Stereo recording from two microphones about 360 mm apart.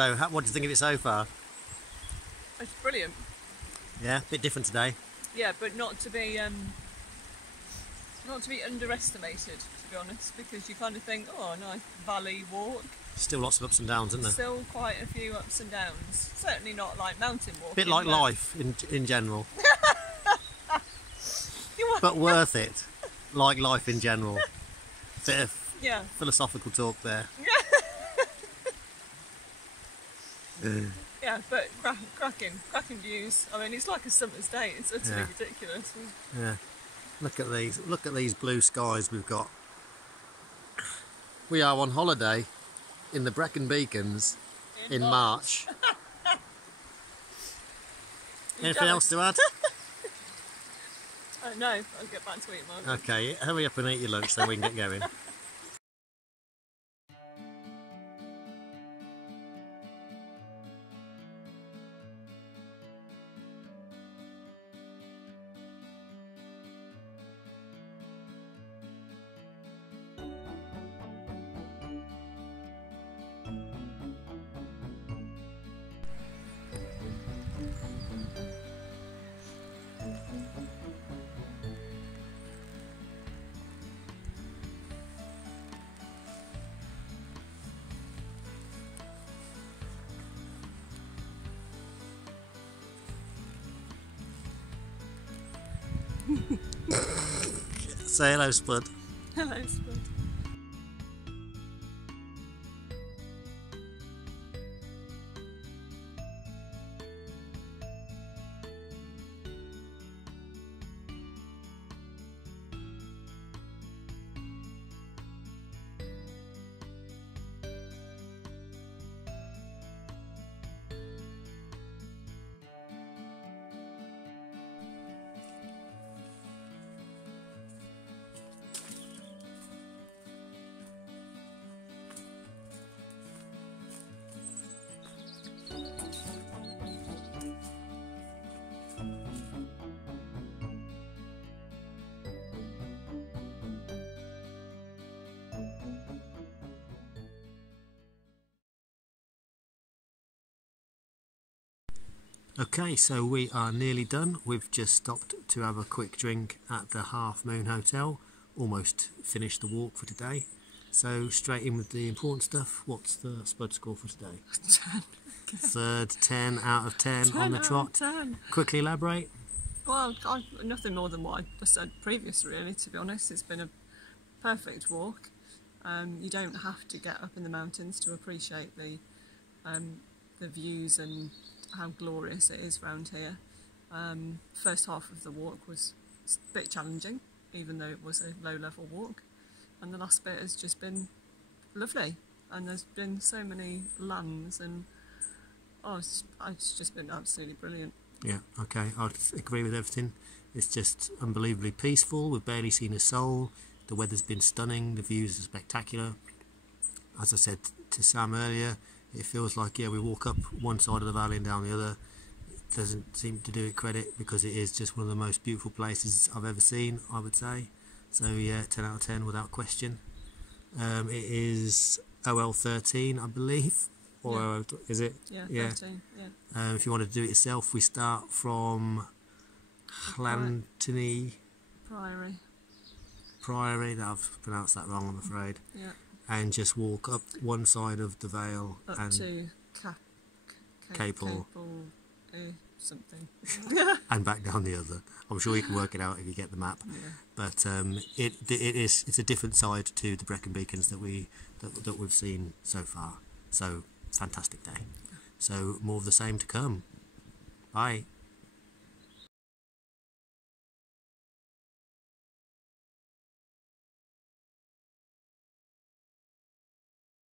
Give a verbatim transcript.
So, how, what do you think of it so far? It's brilliant. Yeah, a bit different today. Yeah, but not to be um, not to be underestimated, to be honest, because you kind of think, oh, nice valley walk. Still lots of ups and downs, isn't there? Still quite a few ups and downs. Certainly not like mountain walking. A bit like life in in general. But worth it, like life in general. Bit of yeah. philosophical talk there. Yeah, but crack, cracking, cracking views. I mean, it's like a summer's day. It's utterly yeah. ridiculous. Yeah. Look at these. Look at these blue skies we've got. We are on holiday in the Brecon Beacons in, in March. March. Anything else to add? Uh, no, I'll get back to eat mine. Okay, hurry up and eat your lunch so we can get going. Say hello, Spud. Hello, Spud. Okay, so we are nearly done. We've just stopped to have a quick drink at the Half Moon Hotel. Almost finished the walk for today. So straight in with the important stuff. What's the Spud score for today? ten. Third, ten out of ten, ten on the trot. ten. Quickly elaborate. Well, I, nothing more than what I said previously, really, to be honest. It's been a perfect walk. Um, you don't have to get up in the mountains to appreciate the um, the views and how glorious it is round here. Um, first half of the walk was a bit challenging, even though it was a low level walk, and the last bit has just been lovely, and there's been so many lands, and oh, it's, it's just been absolutely brilliant. Yeah, okay, I'd agree with everything. It's just unbelievably peaceful. We've barely seen a soul. The weather's been stunning, the views are spectacular. As I said to Sam earlier, it feels like, yeah, we walk up one side of the valley and down the other. It doesn't seem to do it credit, because it is just one of the most beautiful places I've ever seen, I would say. So yeah, ten out of ten without question. Um, it is O L thirteen, I believe, or yeah. O L, is it? Yeah, yeah. thirteen, yeah. Um, if you want to do it yourself, we start from Llantini Priory. Priory, I've pronounced that wrong, I'm afraid. Yeah. And just walk up one side of the vale up and to Cap Capel uh, something and back down the other. I'm sure you can work it out if you get the map. Yeah. But um, it it is it's a different side to the Brecon Beacons that we that, that we've seen so far. So fantastic day. Yeah. So more of the same to come. Bye.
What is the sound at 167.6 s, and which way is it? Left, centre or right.
Speech, centre.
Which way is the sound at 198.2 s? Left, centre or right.
Centre.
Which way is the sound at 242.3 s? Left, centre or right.
Centre.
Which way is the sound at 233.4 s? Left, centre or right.
Centre.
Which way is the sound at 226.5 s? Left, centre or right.
Centre.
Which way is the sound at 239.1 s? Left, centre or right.
Centre.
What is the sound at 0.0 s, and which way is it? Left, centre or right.
Speech, centre.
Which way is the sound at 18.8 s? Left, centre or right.
Centre.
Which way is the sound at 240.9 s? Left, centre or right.
Centre.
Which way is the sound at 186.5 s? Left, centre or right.
Centre.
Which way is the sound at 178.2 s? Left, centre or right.
Centre.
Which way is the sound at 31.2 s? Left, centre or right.
Centre.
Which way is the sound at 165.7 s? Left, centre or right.
Centre.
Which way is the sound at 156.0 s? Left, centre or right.
Centre.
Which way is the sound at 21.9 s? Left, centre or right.
Centre.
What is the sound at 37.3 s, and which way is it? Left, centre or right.
Speech, centre.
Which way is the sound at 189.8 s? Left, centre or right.
Centre.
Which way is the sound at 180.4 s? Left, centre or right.
Centre.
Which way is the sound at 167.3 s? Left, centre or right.
Centre.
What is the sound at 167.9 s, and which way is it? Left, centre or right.
Speech, centre.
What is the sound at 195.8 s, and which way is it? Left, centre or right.
Speech, centre.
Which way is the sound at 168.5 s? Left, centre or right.
Centre.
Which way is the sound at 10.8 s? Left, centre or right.
Centre.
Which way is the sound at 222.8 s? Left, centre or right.
Centre.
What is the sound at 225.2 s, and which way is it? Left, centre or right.
Speech, centre.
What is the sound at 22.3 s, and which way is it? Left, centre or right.
Speech, centre.